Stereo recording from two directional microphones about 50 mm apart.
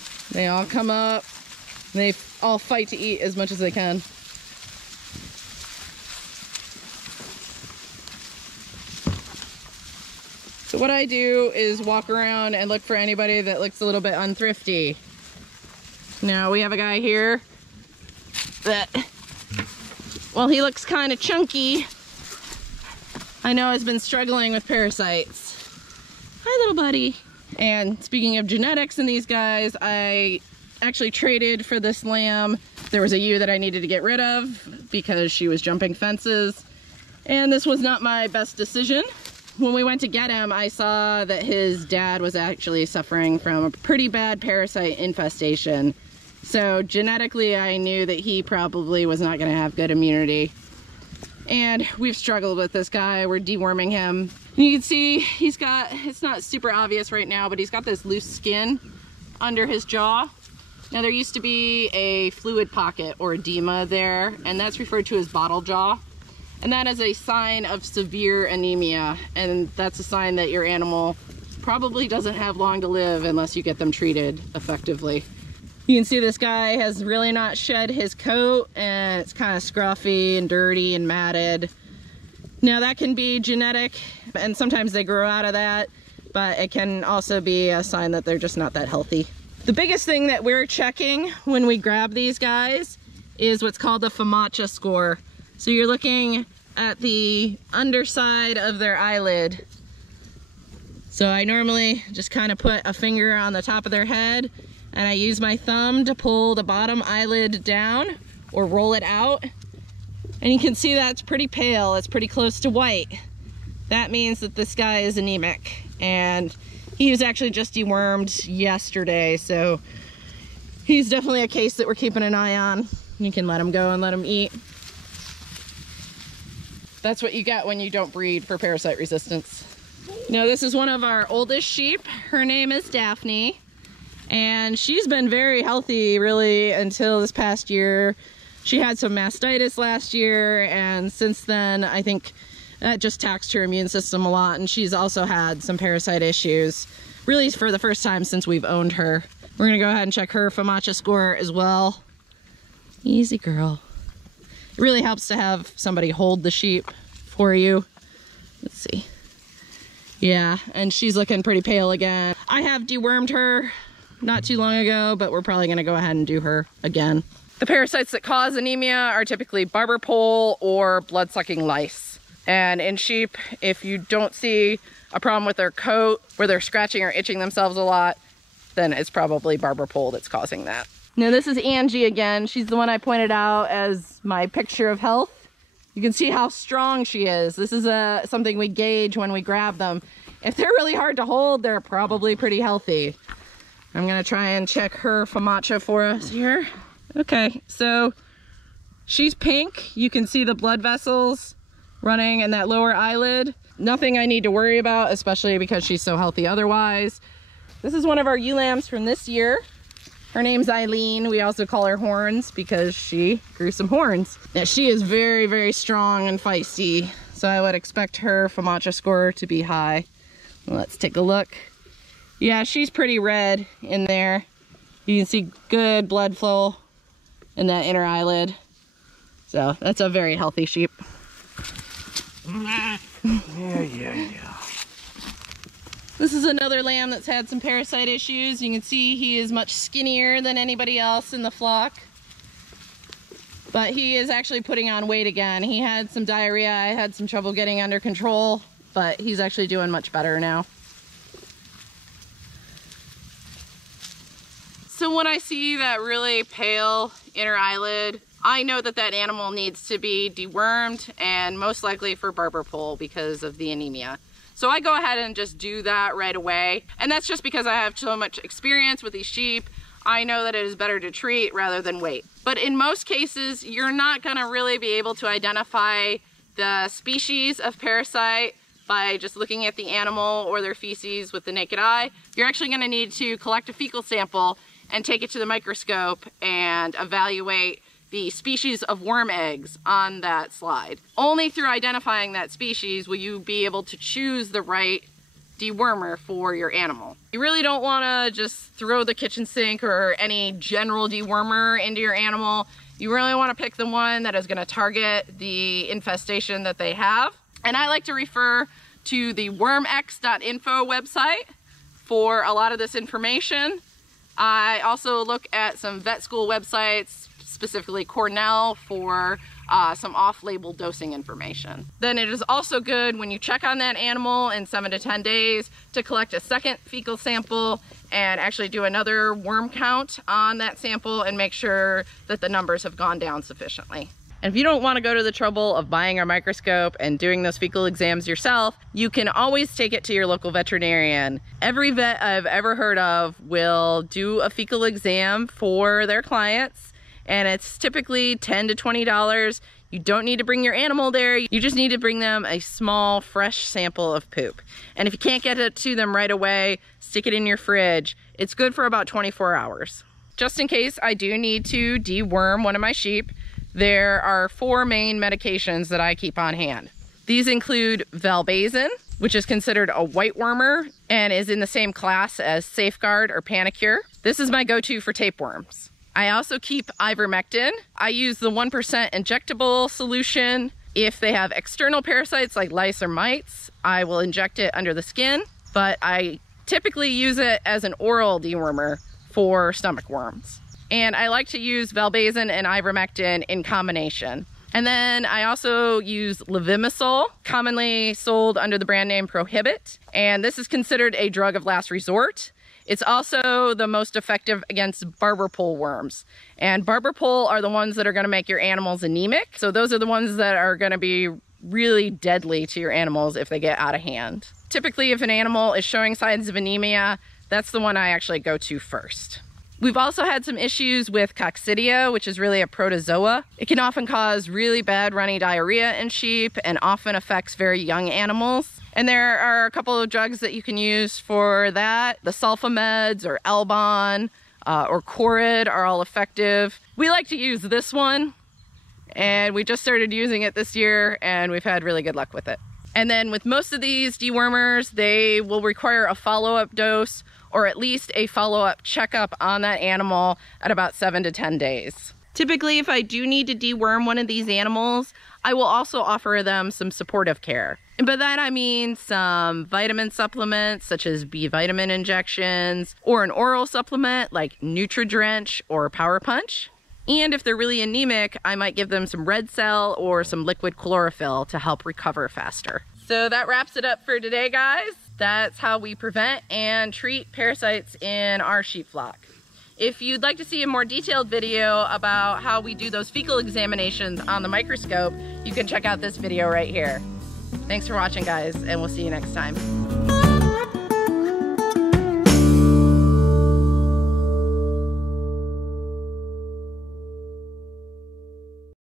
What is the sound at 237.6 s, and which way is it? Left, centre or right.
Speech, left.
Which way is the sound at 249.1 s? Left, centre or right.
Right.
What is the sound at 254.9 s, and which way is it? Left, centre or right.
Speech, centre.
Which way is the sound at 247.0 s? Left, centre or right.
Left.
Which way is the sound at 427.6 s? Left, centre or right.
Centre.